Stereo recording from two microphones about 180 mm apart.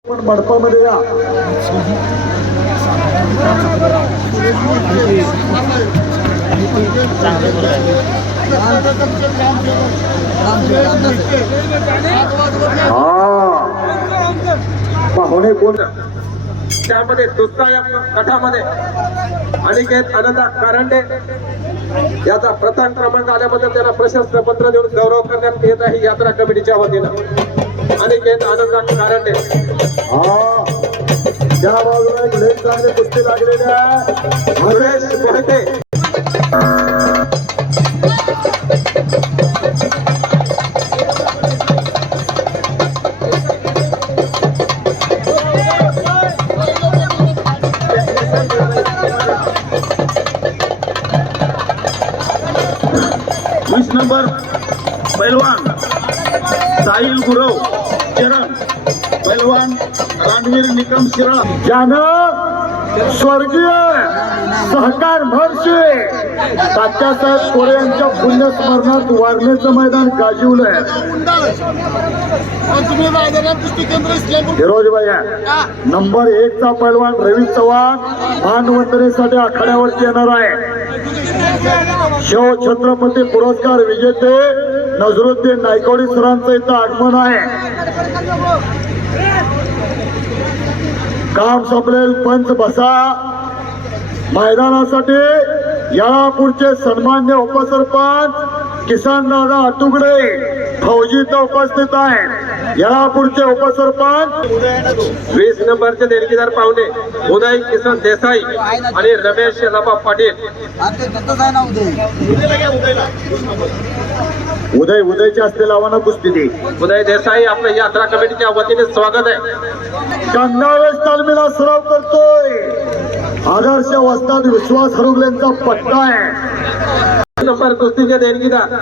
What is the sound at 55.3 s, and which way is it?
A man's voice, 15° left (ahead or behind).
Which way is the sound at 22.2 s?
40° left (ahead or behind).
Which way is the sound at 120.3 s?
5° left (ahead or behind).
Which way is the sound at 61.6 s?
10° left (ahead or behind).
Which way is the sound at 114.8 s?
5° left (ahead or behind).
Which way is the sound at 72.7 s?
20° left (ahead or behind).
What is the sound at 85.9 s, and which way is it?
A man's voice, 10° left (ahead or behind).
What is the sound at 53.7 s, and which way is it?
Music, 20° left (ahead or behind).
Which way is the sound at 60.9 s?
35° left (ahead or behind).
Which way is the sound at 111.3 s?
15° left (ahead or behind).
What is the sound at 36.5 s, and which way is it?
Music, 25° left (ahead or behind).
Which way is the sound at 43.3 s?
20° right (ahead or behind).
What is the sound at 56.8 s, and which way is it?
A man's voice, 20° left (ahead or behind).